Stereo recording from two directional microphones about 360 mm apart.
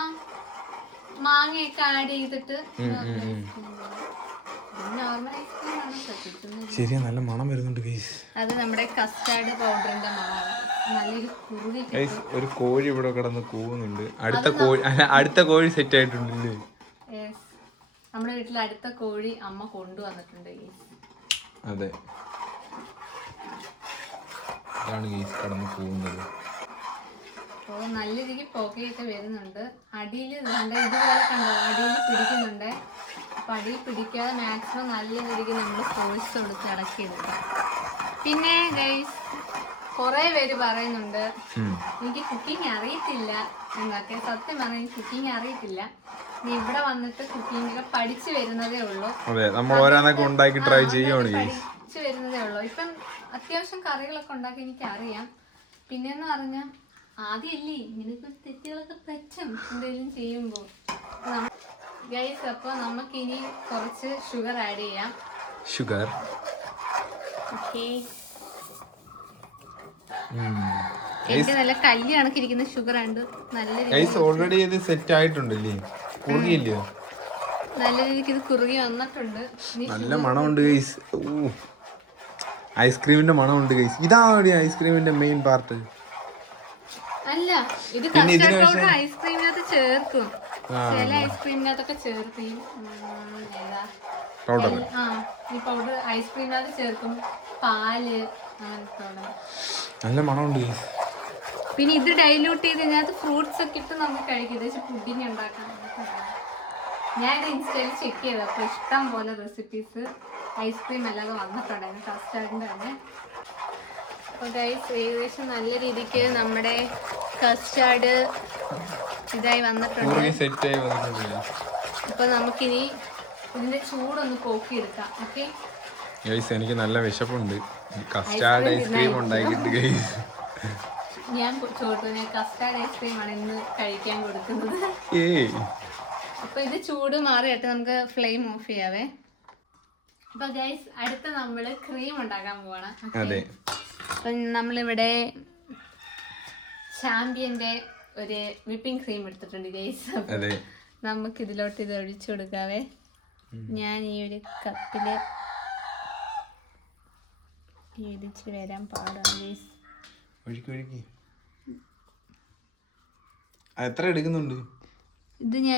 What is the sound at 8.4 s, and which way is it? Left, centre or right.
A woman's voice, left.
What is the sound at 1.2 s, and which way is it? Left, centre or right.
A woman's voice, centre.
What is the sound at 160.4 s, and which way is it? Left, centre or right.
Speech, centre.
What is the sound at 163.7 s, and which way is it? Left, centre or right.
Speech, centre.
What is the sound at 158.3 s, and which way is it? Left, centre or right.
Speech, centre.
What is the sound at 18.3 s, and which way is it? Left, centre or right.
A woman's voice, centre.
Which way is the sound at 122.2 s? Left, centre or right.
Left.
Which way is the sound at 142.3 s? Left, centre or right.
Centre.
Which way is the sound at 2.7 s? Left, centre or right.
Centre.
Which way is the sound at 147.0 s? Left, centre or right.
Centre.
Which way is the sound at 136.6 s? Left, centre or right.
Centre.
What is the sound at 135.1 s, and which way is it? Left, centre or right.
Speech, centre.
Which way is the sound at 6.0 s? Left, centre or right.
Centre.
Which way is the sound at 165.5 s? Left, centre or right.
Centre.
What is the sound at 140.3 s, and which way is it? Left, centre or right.
Speech, centre.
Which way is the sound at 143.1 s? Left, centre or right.
Centre.